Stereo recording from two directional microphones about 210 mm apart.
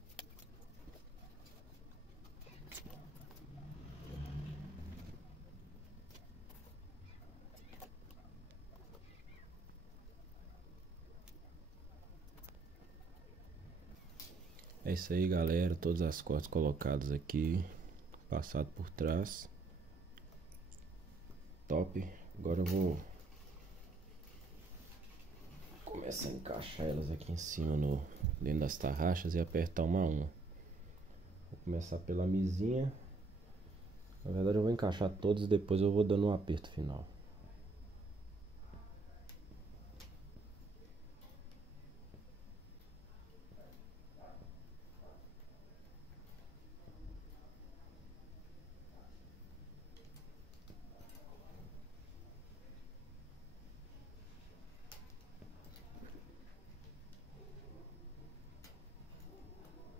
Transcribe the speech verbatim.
É isso aí, galera, todas as cordas colocadas aqui, passado por trás. Top. Agora eu vou começar a encaixar elas aqui em cima, no, dentro das tarraxas, e apertar uma a uma. Vou começar pela mizinha. Na verdade eu vou encaixar todas e depois eu vou dando um aperto final.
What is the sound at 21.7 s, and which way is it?
Speech, 40° right (ahead or behind).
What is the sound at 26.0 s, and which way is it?
Speech, 30° right (ahead or behind).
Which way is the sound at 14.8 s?
45° right (ahead or behind).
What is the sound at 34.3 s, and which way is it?
Speech, 20° right (ahead or behind).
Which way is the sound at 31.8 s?
35° right (ahead or behind).